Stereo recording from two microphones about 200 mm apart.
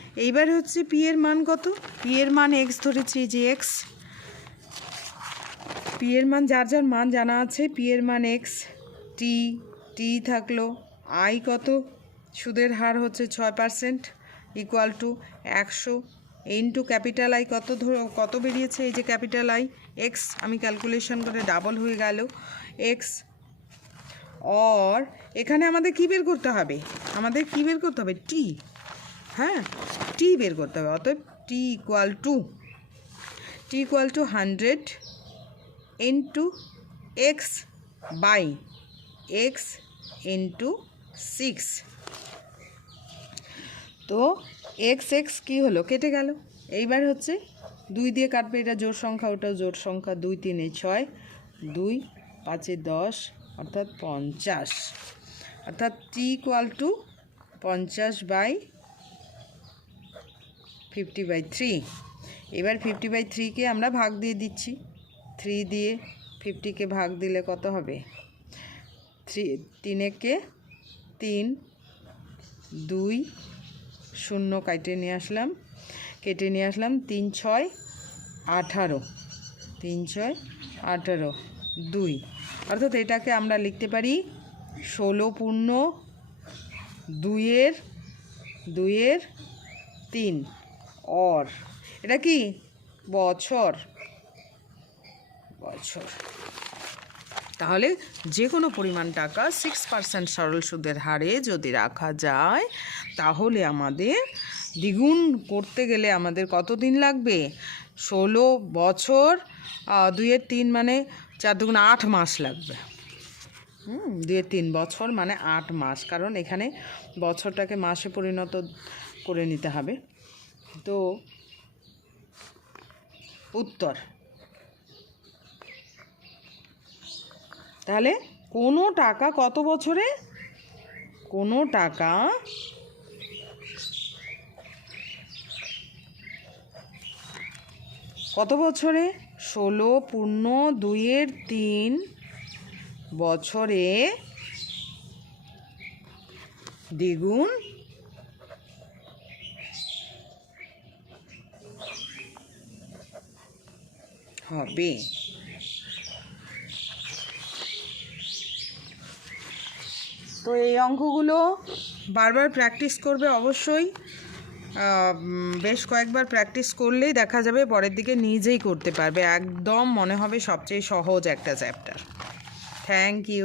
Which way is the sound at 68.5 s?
45° left (ahead or behind).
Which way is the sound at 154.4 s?
50° left (ahead or behind).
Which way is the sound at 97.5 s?
55° left (ahead or behind).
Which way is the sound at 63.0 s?
45° left (ahead or behind).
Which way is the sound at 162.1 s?
55° left (ahead or behind).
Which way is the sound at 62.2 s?
45° left (ahead or behind).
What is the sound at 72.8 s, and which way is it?
A woman's voice, 40° left (ahead or behind).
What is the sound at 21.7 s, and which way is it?
Speech, 55° left (ahead or behind).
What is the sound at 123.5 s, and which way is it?
A woman's voice, 40° left (ahead or behind).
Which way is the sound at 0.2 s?
60° left (ahead or behind).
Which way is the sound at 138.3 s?
35° left (ahead or behind).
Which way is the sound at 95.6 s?
45° left (ahead or behind).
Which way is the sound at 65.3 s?
40° left (ahead or behind).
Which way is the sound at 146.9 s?
50° left (ahead or behind).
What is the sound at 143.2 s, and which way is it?
Speech, 40° left (ahead or behind).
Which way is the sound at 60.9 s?
45° left (ahead or behind).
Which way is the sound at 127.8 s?
40° left (ahead or behind).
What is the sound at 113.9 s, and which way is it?
A woman's voice, 40° left (ahead or behind).